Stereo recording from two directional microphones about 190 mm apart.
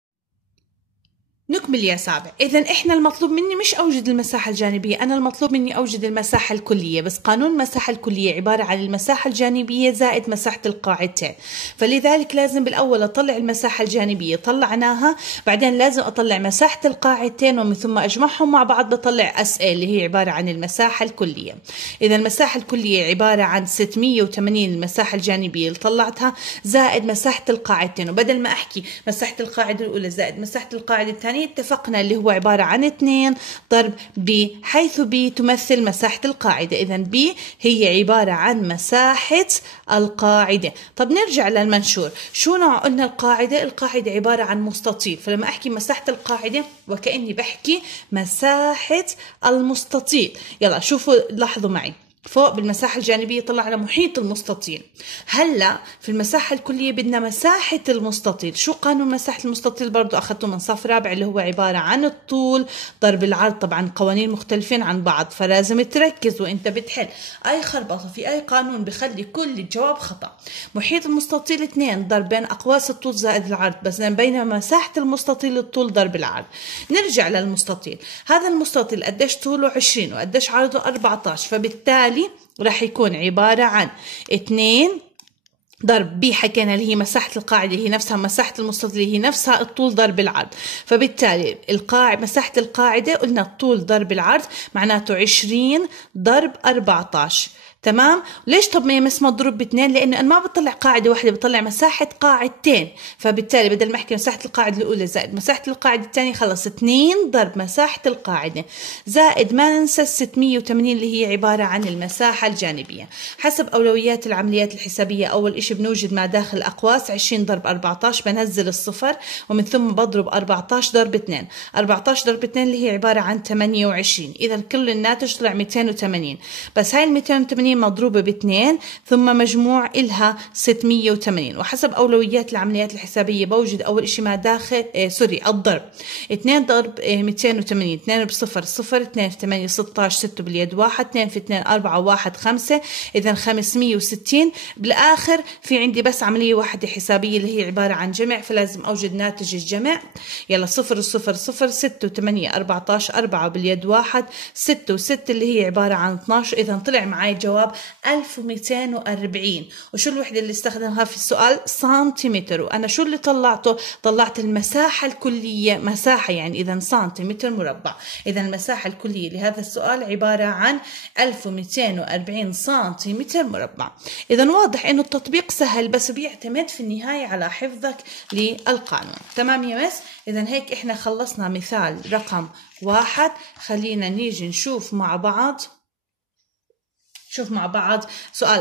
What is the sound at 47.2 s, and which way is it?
A woman's voice, 50° right (ahead or behind).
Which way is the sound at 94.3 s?
45° right (ahead or behind).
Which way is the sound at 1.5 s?
55° right (ahead or behind).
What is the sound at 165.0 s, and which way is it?
Speech, 50° right (ahead or behind).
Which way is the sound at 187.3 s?
50° right (ahead or behind).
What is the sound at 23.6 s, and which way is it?
A woman's voice, 45° right (ahead or behind).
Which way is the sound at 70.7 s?
50° right (ahead or behind).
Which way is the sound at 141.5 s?
45° right (ahead or behind).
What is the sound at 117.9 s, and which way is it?
A woman's voice, 45° right (ahead or behind).